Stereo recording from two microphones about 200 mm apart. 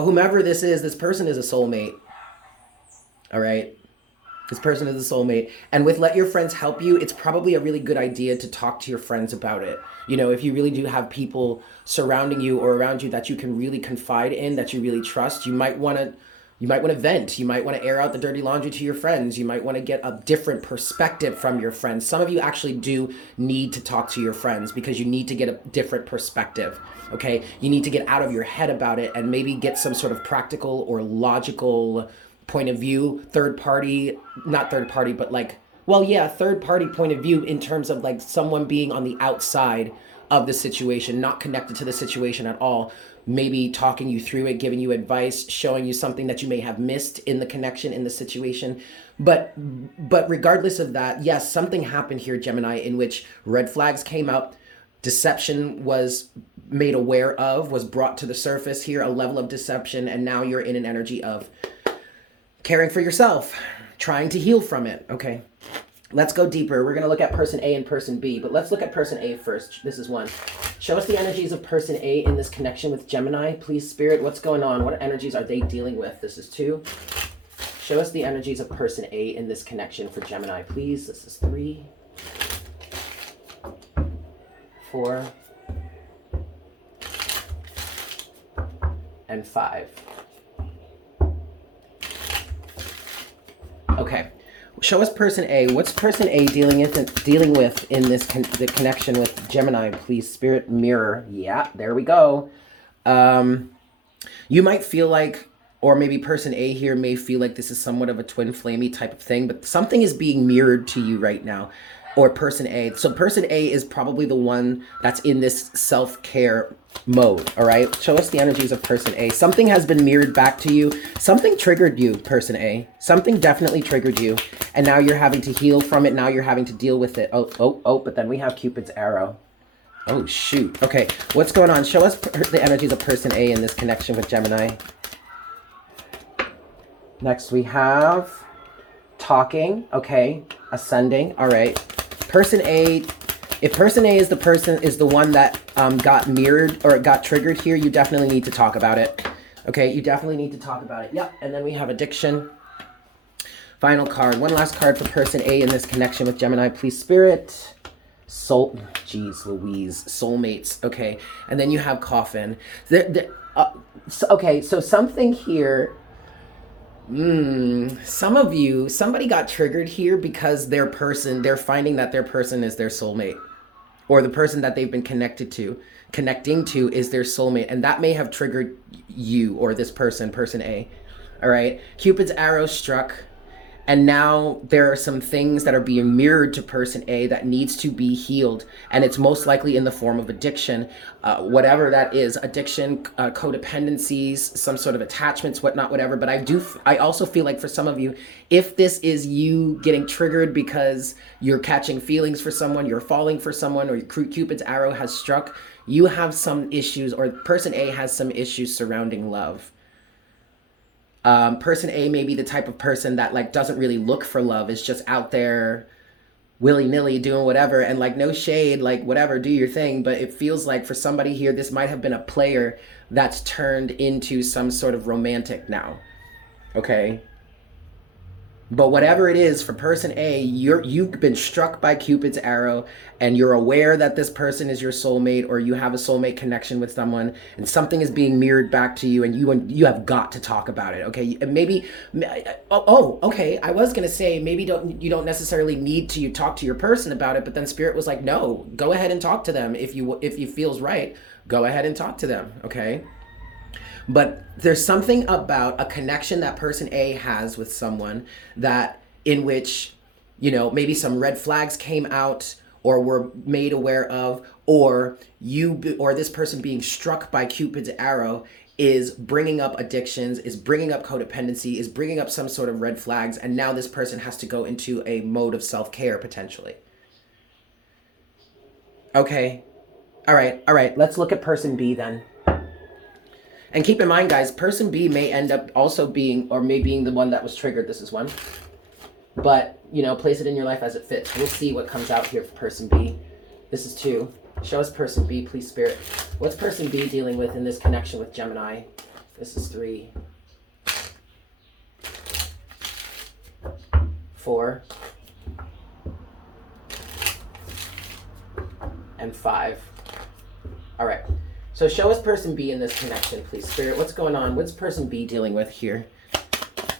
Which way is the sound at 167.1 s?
35° right (ahead or behind).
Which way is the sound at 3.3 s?
45° right (ahead or behind).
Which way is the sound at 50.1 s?
45° right (ahead or behind).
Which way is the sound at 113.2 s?
60° right (ahead or behind).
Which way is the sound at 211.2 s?
60° right (ahead or behind).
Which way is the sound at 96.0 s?
25° right (ahead or behind).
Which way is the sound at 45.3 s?
35° right (ahead or behind).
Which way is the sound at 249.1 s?
45° right (ahead or behind).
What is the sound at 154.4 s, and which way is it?
Speech, 50° right (ahead or behind).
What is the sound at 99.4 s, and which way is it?
Speech, 50° right (ahead or behind).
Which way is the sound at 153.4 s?
60° right (ahead or behind).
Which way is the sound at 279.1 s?
45° right (ahead or behind).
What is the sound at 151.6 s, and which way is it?
Speech, 25° right (ahead or behind).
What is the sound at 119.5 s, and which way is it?
Speech, 45° right (ahead or behind).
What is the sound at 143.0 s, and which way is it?
Typing, 25° right (ahead or behind).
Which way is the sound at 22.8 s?
40° right (ahead or behind).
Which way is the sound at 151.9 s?
45° right (ahead or behind).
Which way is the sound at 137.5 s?
15° right (ahead or behind).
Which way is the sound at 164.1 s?
10° right (ahead or behind).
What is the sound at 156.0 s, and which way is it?
Speech, 50° right (ahead or behind).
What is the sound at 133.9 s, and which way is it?
Speech, 50° right (ahead or behind).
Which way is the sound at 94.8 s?
55° right (ahead or behind).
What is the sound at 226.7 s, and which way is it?
Speech, 60° right (ahead or behind).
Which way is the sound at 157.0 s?
25° right (ahead or behind).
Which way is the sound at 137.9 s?
Centre (ahead or behind).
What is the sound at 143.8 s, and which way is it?
Speech, 50° right (ahead or behind).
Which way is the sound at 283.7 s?
50° right (ahead or behind).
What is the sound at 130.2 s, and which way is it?
Speech, 55° right (ahead or behind).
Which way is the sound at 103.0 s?
55° right (ahead or behind).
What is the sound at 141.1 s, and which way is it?
Speech, 45° right (ahead or behind).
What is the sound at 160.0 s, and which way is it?
Speech, 55° right (ahead or behind).